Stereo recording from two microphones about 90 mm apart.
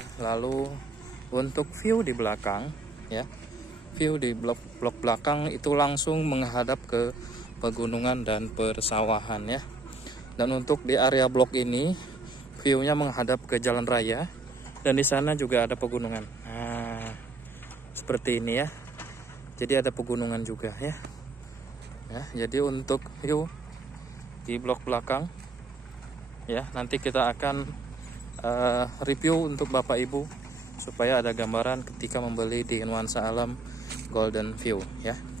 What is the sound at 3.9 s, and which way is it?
Speech, 55° left (ahead or behind).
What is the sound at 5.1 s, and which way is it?
Speech, 55° left (ahead or behind).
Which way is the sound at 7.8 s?
70° left (ahead or behind).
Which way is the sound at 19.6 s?
30° left (ahead or behind).